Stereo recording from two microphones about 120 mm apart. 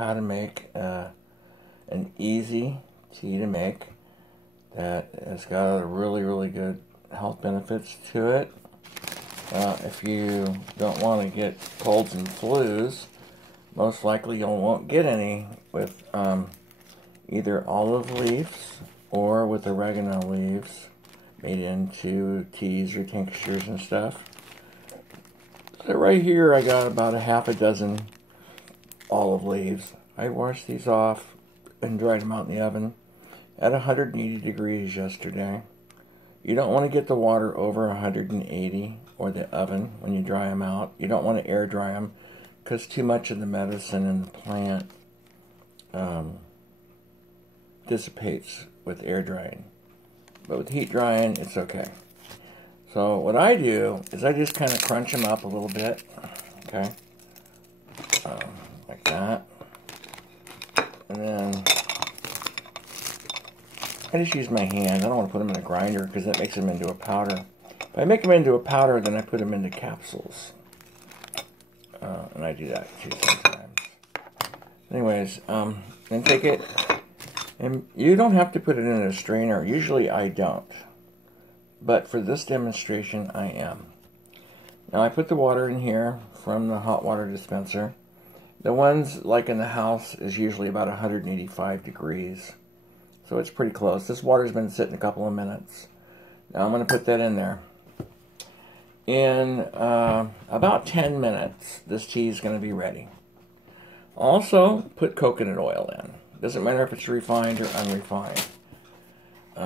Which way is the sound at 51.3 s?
30° right (ahead or behind).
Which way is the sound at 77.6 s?
45° right (ahead or behind).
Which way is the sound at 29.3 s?
40° right (ahead or behind).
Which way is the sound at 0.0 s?
40° right (ahead or behind).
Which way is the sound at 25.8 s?
45° right (ahead or behind).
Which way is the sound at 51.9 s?
30° right (ahead or behind).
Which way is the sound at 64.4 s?
45° right (ahead or behind).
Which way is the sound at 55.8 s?
40° right (ahead or behind).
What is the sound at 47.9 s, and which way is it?
Speech, 35° right (ahead or behind).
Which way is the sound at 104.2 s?
45° right (ahead or behind).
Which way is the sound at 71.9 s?
50° right (ahead or behind).